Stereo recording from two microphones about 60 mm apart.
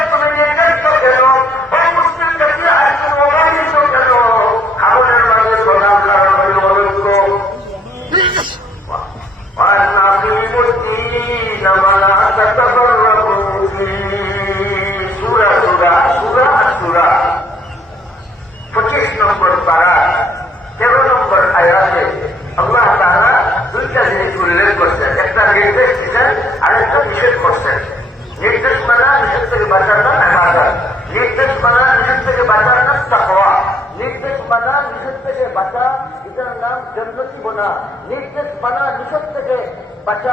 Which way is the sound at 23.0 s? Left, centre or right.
Left.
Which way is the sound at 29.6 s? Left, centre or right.
Left.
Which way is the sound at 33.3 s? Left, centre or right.
Left.